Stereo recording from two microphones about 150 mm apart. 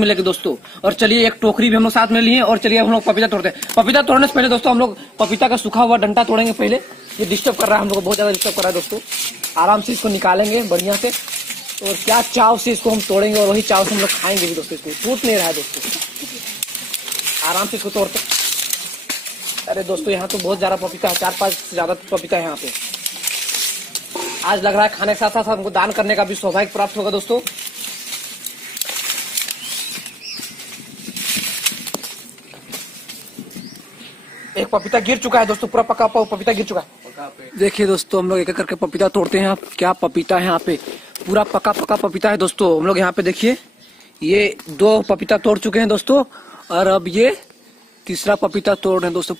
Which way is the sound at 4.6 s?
20° right (ahead or behind).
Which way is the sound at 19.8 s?
10° right (ahead or behind).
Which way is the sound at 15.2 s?
30° right (ahead or behind).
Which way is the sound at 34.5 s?
30° right (ahead or behind).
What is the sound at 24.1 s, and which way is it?
Speech, 25° right (ahead or behind).